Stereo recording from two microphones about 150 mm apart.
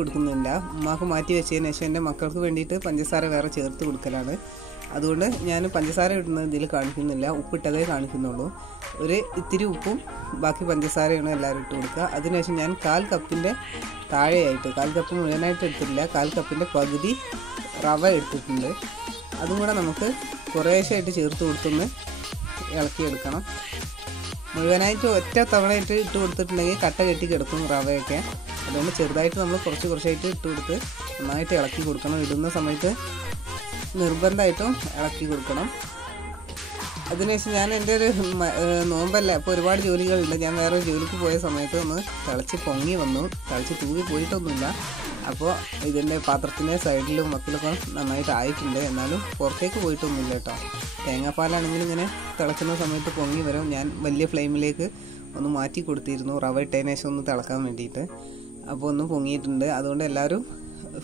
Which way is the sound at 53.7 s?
45° right (ahead or behind).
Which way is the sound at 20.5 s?
40° right (ahead or behind).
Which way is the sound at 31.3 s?
45° right (ahead or behind).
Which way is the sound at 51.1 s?
45° right (ahead or behind).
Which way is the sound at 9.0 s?
45° right (ahead or behind).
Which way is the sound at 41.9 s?
40° right (ahead or behind).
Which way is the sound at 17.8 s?
30° right (ahead or behind).